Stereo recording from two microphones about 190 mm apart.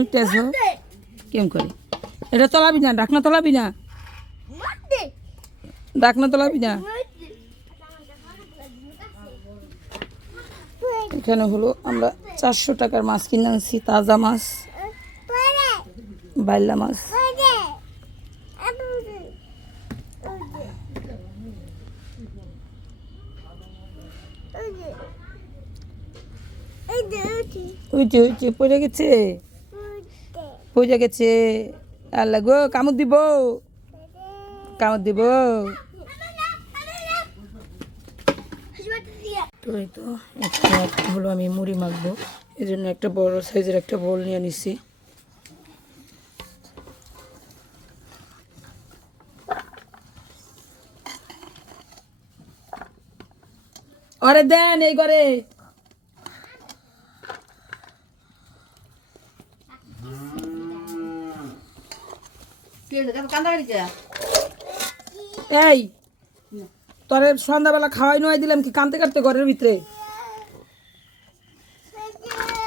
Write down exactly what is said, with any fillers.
উঠতেছো কেমন করে এটা তলাবি না ডাকনা তলাবি না ডাকনা তলাবি না এখানে হলো আমরা চারশো টাকার মাছ কিনে আনছি তাজা মাছ বাইলা মাছ উইচে উইচে পড়ে গেছে পড়ে গেছে আল্লাহ গো কামড় দিব কামড় দিব তো এই তো একটা হলো আমি মুড়ি মাখবো এই জন্য একটা বড় সাইজের একটা বোল নিয়ে নিচ্ছি আরে দেন এই করে এই তোরে সন্ধ্যাবেলা খাওয়াই নয় দিলাম কি কানতে কাটতে ঘরের ভিতরে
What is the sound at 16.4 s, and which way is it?
Speech, 10° right (ahead or behind).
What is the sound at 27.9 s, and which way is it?
A woman's voice, 20° right (ahead or behind).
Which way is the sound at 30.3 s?
10° right (ahead or behind).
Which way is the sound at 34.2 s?
10° right (ahead or behind).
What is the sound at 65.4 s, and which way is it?
A child's voice, 20° right (ahead or behind).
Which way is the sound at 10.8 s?
30° right (ahead or behind).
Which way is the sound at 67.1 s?
20° right (ahead or behind).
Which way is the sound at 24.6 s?
35° left (ahead or behind).